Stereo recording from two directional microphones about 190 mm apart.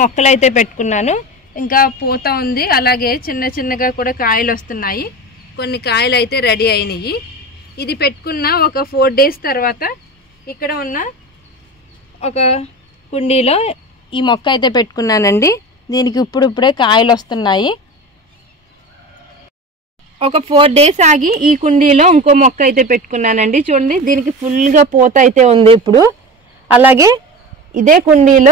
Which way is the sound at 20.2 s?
30° right (ahead or behind).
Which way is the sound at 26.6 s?
10° right (ahead or behind).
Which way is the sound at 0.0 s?
35° left (ahead or behind).